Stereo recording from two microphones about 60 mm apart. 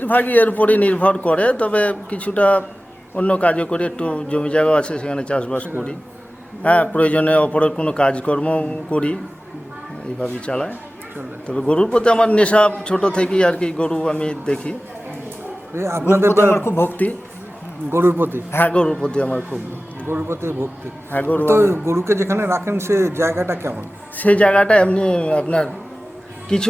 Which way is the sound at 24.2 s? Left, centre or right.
Left.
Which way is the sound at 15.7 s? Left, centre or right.
Right.